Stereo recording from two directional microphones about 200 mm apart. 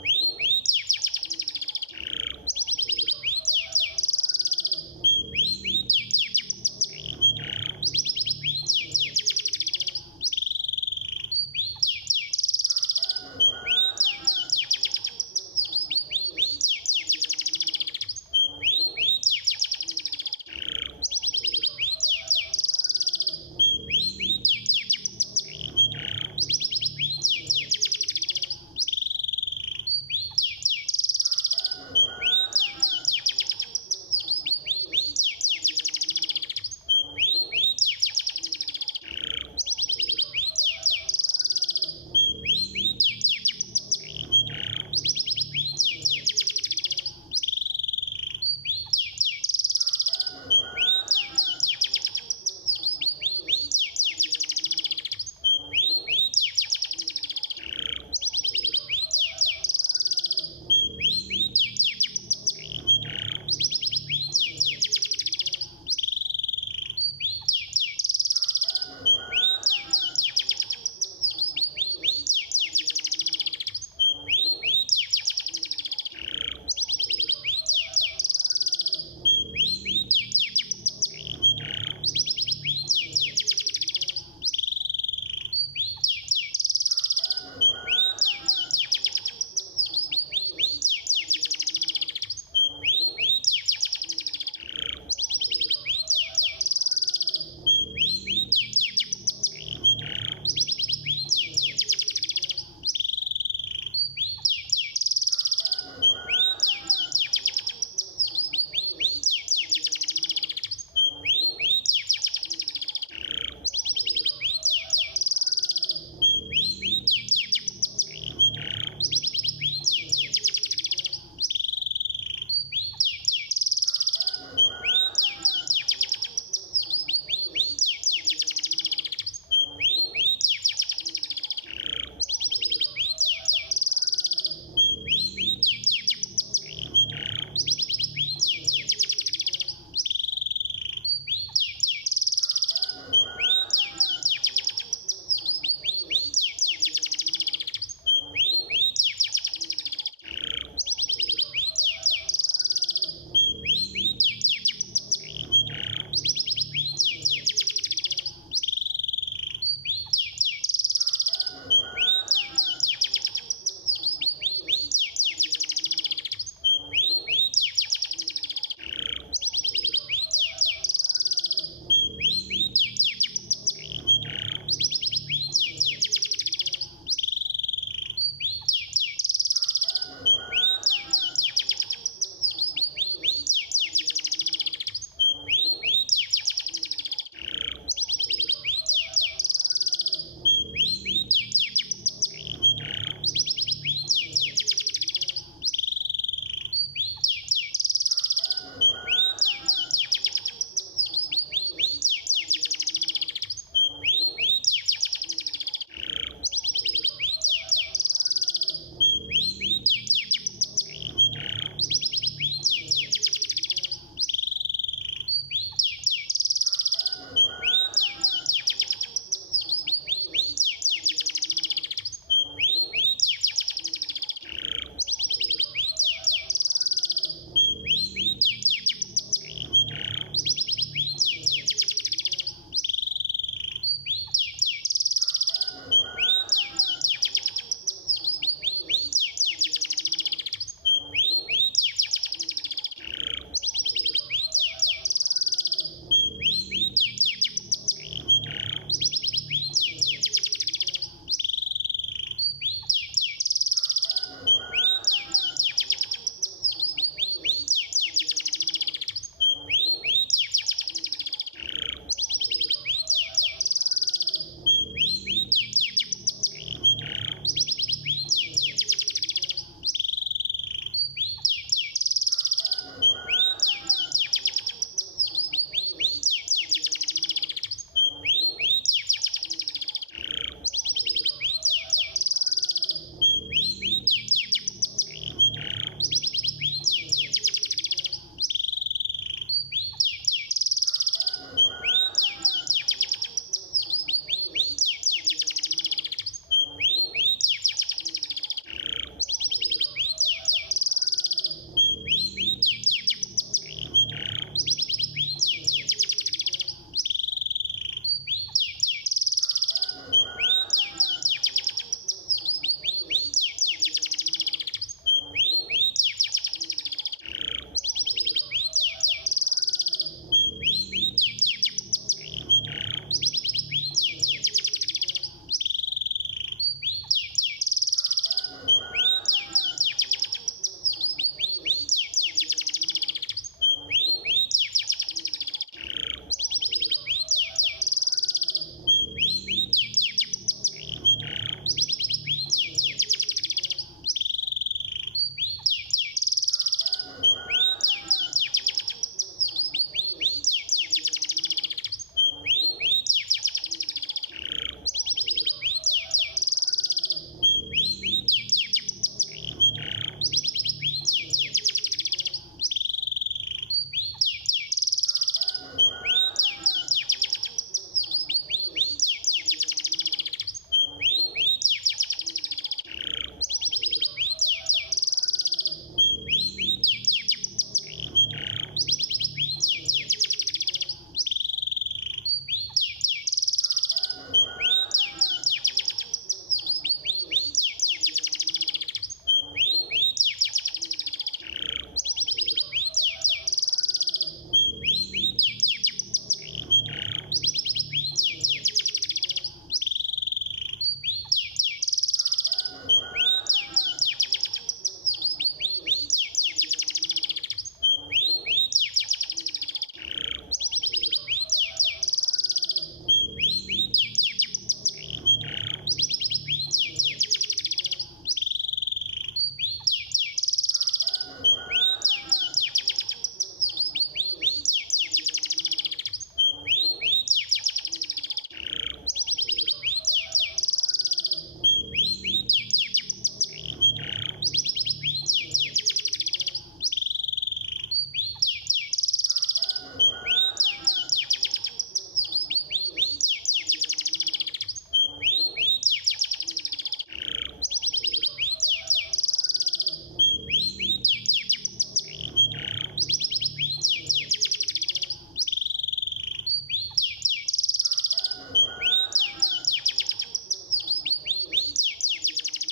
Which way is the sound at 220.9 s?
10° left (ahead or behind).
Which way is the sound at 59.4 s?
10° left (ahead or behind).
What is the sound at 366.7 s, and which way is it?
Chirp, 15° left (ahead or behind).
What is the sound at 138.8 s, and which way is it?
Bird, 15° left (ahead or behind).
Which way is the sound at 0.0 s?
15° left (ahead or behind).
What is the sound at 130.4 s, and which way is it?
Bird, 15° left (ahead or behind).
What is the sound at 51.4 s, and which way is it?
Bird, 15° left (ahead or behind).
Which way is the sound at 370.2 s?
15° left (ahead or behind).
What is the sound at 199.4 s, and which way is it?
Music, 15° left (ahead or behind).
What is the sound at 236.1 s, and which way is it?
Music, 15° left (ahead or behind).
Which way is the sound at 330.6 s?
15° left (ahead or behind).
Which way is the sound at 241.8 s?
15° left (ahead or behind).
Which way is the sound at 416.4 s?
15° left (ahead or behind).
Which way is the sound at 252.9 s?
15° left (ahead or behind).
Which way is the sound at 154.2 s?
10° left (ahead or behind).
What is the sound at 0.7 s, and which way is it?
Bird, 15° left (ahead or behind).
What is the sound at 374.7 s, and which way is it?
Chirp, 10° left (ahead or behind).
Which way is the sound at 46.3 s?
15° left (ahead or behind).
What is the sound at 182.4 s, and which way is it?
Chirp, 10° left (ahead or behind).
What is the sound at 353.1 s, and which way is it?
Bird, 15° left (ahead or behind).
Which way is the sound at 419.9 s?
15° left (ahead or behind).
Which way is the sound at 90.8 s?
15° left (ahead or behind).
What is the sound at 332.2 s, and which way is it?
Bird, 10° left (ahead or behind).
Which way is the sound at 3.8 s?
10° left (ahead or behind).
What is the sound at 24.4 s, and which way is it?
Bird, 10° left (ahead or behind).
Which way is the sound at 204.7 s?
15° left (ahead or behind).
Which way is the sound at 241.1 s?
15° left (ahead or behind).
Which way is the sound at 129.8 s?
15° left (ahead or behind).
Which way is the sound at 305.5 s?
15° left (ahead or behind).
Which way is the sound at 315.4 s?
15° left (ahead or behind).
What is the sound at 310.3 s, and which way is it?
Music, 15° left (ahead or behind).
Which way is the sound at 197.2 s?
15° left (ahead or behind).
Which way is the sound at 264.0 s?
10° left (ahead or behind).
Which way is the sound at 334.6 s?
15° left (ahead or behind).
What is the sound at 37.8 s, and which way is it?
Bird, 15° left (ahead or behind).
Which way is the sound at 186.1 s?
15° left (ahead or behind).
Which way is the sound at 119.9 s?
15° left (ahead or behind).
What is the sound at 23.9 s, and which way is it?
Music, 15° left (ahead or behind).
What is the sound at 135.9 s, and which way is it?
Bird, 10° left (ahead or behind).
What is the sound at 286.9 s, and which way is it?
Chirp, 15° left (ahead or behind).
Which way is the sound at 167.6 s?
15° left (ahead or behind).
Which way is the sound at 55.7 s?
15° left (ahead or behind).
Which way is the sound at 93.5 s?
15° left (ahead or behind).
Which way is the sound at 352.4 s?
10° left (ahead or behind).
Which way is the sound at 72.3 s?
10° left (ahead or behind).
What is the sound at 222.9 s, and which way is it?
Chirp, 15° left (ahead or behind).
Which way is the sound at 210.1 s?
10° left (ahead or behind).